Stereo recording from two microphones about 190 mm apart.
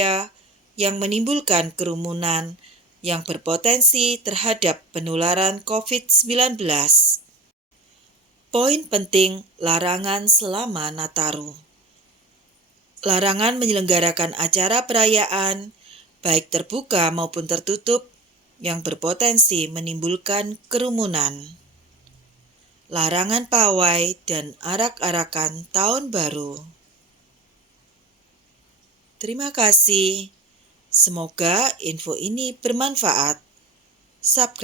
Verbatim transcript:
yang menimbulkan kerumunan yang berpotensi terhadap penularan covid sembilan belas. Poin penting larangan selama Nataru. Larangan menyelenggarakan acara perayaan, baik terbuka maupun tertutup, yang berpotensi menimbulkan kerumunan. Larangan pawai dan arak-arakan tahun baru. Terima kasih. Semoga info ini bermanfaat. Subscribe.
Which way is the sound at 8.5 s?
30° right (ahead or behind).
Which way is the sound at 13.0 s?
30° right (ahead or behind).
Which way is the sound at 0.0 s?
30° right (ahead or behind).